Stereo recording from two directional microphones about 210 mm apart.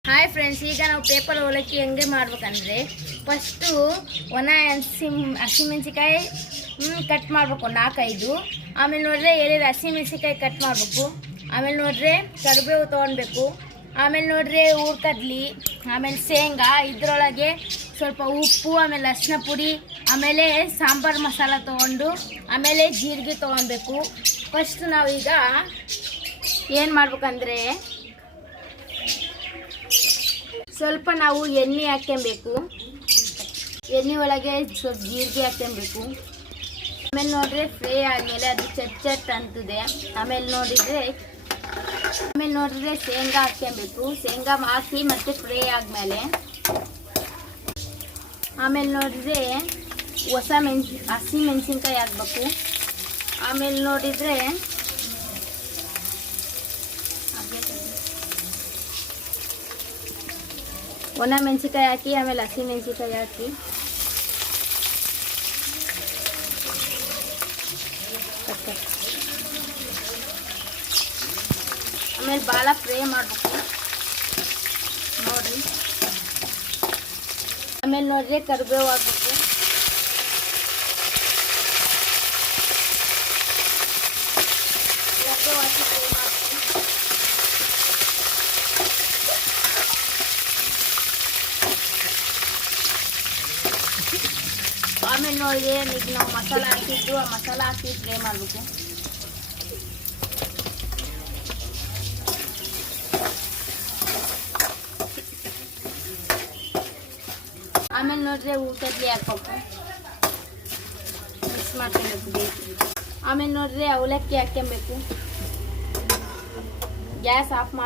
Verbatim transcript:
Hi friends, ಈಗ ನಾವು paper ಅವಲಕ್ಕಿ ಹೆಂಗೆ ಮಾಡ್ಬೇಕಂದ್ರೆ ಫಸ್ಟು ಒಣ ಹಸಿಮ್ ಹಸಿಮೆಣ್ಸಿಕಾಯಿ ಕಟ್ ಮಾಡಬೇಕು ನಾಲ್ಕೈದು. ಆಮೇಲೆ ನೋಡ್ರೆ ಏಳು ಹಸಿಮೆಣ್ಸಿಕಾಯಿ ಕಟ್ ಮಾಡಬೇಕು. ಆಮೇಲೆ ನೋಡ್ರೆ ಕರಿಬೇವು ತೊಗೊಳ್ಬೇಕು. ಆಮೇಲೆ ನೋಡ್ರೆ ಹುರ್ಕಡ್ಲಿ, ಆಮೇಲೆ ಶೇಂಗಾ, ಇದರೊಳಗೆ ಸ್ವಲ್ಪ ಉಪ್ಪು, ಆಮೇಲೆ ಅರಿಶಿನ ಪುಡಿ, ಆಮೇಲೆ ಸಾಂಬಾರು ಮಸಾಲ ತೊಗೊಂಡು ಆಮೇಲೆ ಜೀರಿಗೆ ತೊಗೊಳ್ಬೇಕು. ಫಸ್ಟ್ ನಾವೀಗ ಏನು ಮಾಡ್ಬೇಕಂದ್ರೆ ಸ್ವಲ್ಪ ನಾವು ಎಣ್ಣೆ ಹಾಕ್ಕೊಬೇಕು. ಎಣ್ಣೆ ಒಳಗೆ ಸ್ವಲ್ಪ ಜೀರಿಗೆ ಹಾಕ್ಕೊಬೇಕು. ಆಮೇಲೆ ನೋಡ್ರೆ ಫ್ರೈ ಆದಮೇಲೆ ಅದು ಚಟ್ ಚಟ್ ಅಂತದೆ. ಆಮೇಲೆ ನೋಡಿದರೆ ಆಮೇಲೆ ನೋಡಿದ್ರೆ ಶೇಂಗಾ ಹಾಕ್ಕೊಬೇಕು. ಶೇಂಗಾ ಹಾಕಿ ಮತ್ತೆ ಫ್ರೈ ಆದಮೇಲೆ ಆಮೇಲೆ ನೋಡಿದರೆ ಹೊಸ ಮೆಣಸಿ ಹಸಿ ಮೆಣಸಿನ್ಕಾಯಿ ಹಾಕ್ಬೇಕು. ಆಮೇಲೆ ನೋಡಿದರೆ ಒಣ ಮೆಣಸಿನ್ಕಾಯಿ ಹಾಕಿ ಆಮೇಲೆ ಹಸಿ ಮೆಣಸಿನ್ಕಾಯಿ ಹಾಕಿ ಆಮೇಲೆ ಭಾಳ ಫ್ರೈ ಮಾಡಬೇಕು ನೋಡಿರಿ. ಆಮೇಲೆ ನೋಡಿದ್ರೆ ಕರಿಬೇವು ಹಾಕ್ಬೇಕು. ಕರಿಬೇವು ಹಾಕಿ ಫ್ರೈ ಮಾಡಬೇಕು. ಆಮೇಲೆ ನೋಡಿದ್ರೆ ಈಗ ನಾವು ಮಸಾಲ ಹಾಕಿದ್ದು ಆ ಮಸಾಲ ಹಾಕಿ ಫ್ರೈ ಮಾಡಬೇಕು. ಆಮೇಲೆ ನೋಡಿದ್ರೆ ಊಟದಲ್ಲಿ ಹಾಕ್ಬೇಕು, ಮಿಕ್ಸ್ ಮಾಡ್ಕೊಬೇಕು ಬೇಕು. ಆಮೇಲೆ ನೋಡಿದ್ರೆ ಅವಲಕ್ಕಿ ಹಾಕ್ಕೊಬೇಕು. ಗ್ಯಾಸ್ ಆಫ್ ಮಾಡಿ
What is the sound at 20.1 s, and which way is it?
Speech, 50° left (ahead or behind).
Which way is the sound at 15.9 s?
35° left (ahead or behind).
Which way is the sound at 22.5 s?
50° left (ahead or behind).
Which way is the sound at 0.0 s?
55° left (ahead or behind).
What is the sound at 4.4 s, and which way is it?
Speech, 45° left (ahead or behind).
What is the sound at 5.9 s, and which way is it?
A woman's voice, 40° left (ahead or behind).